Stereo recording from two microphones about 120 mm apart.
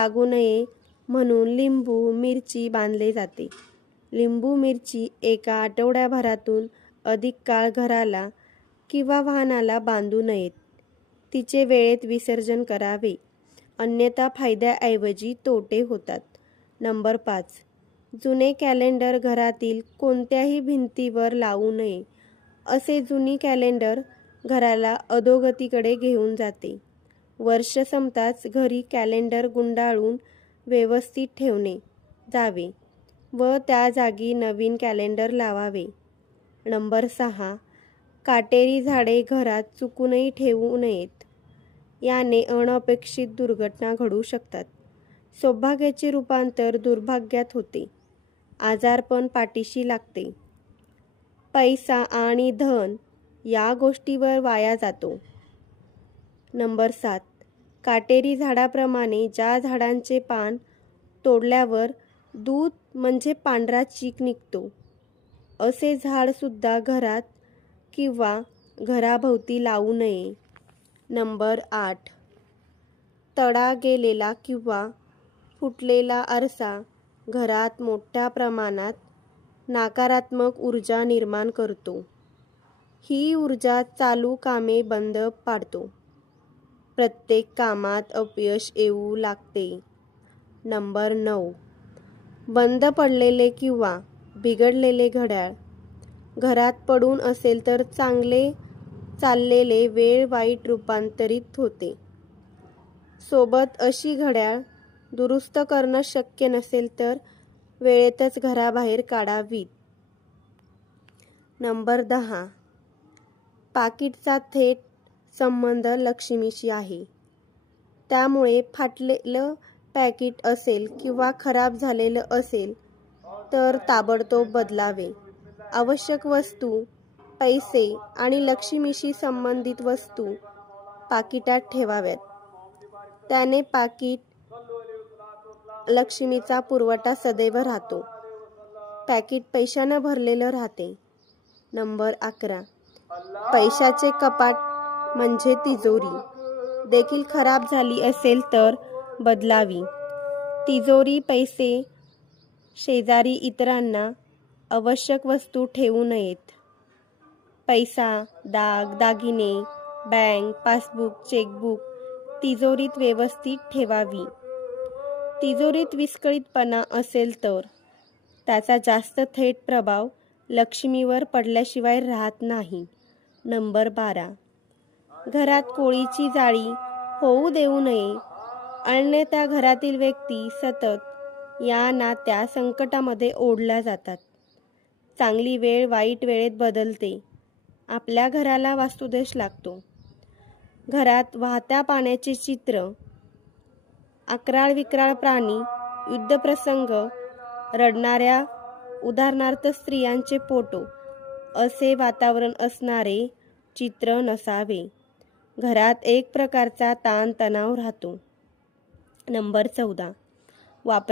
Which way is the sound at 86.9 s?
35° left (ahead or behind).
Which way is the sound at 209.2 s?
60° left (ahead or behind).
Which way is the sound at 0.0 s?
45° left (ahead or behind).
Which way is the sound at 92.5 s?
30° left (ahead or behind).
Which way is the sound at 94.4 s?
35° left (ahead or behind).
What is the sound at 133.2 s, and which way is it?
Speech, 30° left (ahead or behind).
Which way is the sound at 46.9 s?
55° left (ahead or behind).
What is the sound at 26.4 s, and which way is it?
A woman's voice, 50° left (ahead or behind).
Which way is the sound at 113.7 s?
30° left (ahead or behind).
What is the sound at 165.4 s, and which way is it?
A woman's voice, 55° left (ahead or behind).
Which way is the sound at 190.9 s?
60° left (ahead or behind).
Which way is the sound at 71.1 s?
30° left (ahead or behind).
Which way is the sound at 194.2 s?
60° left (ahead or behind).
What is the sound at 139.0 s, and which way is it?
Speech, 35° left (ahead or behind).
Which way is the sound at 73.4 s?
35° left (ahead or behind).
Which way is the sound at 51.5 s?
50° left (ahead or behind).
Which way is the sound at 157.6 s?
60° left (ahead or behind).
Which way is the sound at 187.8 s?
60° left (ahead or behind).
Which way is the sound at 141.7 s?
30° left (ahead or behind).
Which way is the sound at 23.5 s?
50° left (ahead or behind).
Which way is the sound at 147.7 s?
55° left (ahead or behind).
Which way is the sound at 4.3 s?
40° left (ahead or behind).